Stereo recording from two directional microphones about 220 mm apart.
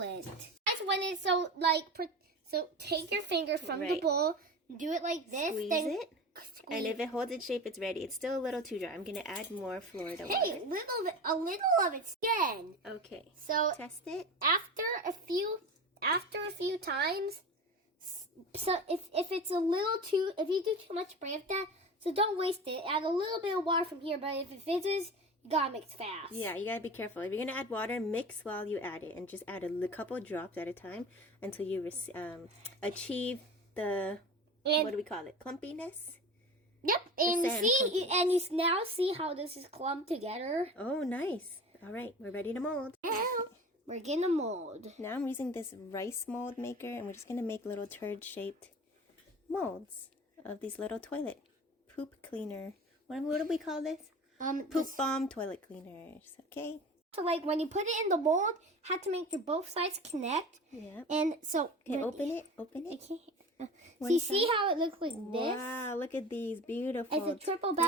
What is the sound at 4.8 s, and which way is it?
Speech, 35° right (ahead or behind).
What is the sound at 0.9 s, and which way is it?
Speech, 55° right (ahead or behind).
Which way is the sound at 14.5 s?
40° right (ahead or behind).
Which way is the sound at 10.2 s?
40° right (ahead or behind).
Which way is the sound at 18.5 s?
25° right (ahead or behind).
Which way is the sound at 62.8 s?
30° right (ahead or behind).